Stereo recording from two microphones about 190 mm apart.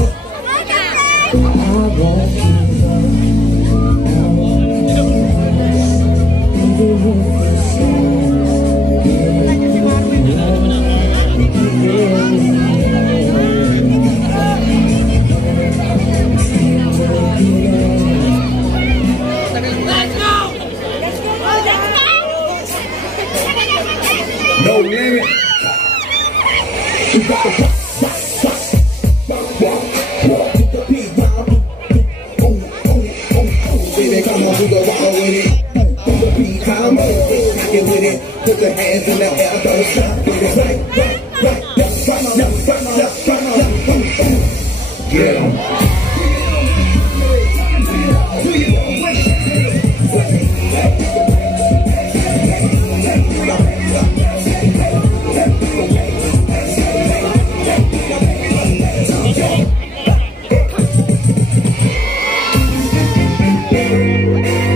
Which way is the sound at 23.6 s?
40° left (ahead or behind).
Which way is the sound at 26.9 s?
65° left (ahead or behind).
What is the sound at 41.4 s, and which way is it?
Music, 55° left (ahead or behind).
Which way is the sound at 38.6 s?
60° left (ahead or behind).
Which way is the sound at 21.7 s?
25° right (ahead or behind).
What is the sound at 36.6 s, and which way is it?
Music, 65° left (ahead or behind).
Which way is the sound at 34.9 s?
40° left (ahead or behind).